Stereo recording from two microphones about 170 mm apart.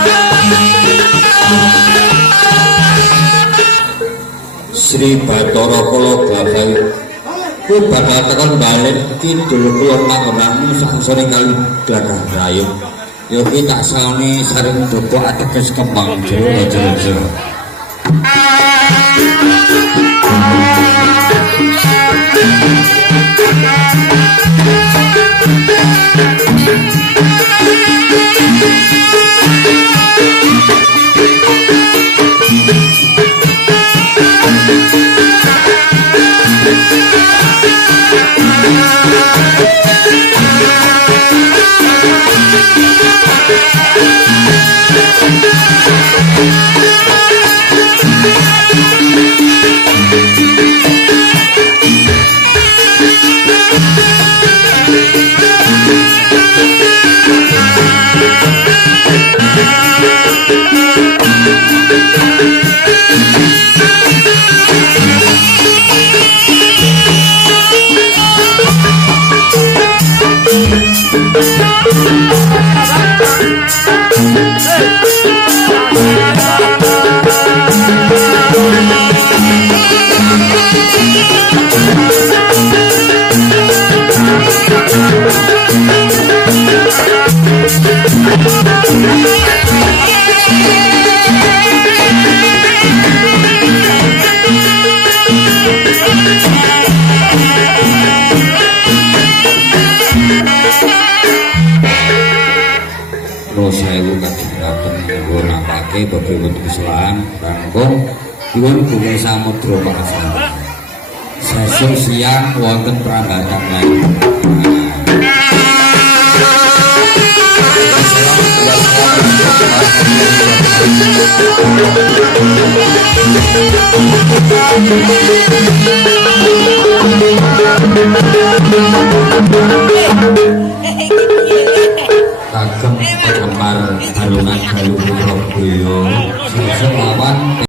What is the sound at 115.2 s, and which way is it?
Music, 60° left (ahead or behind).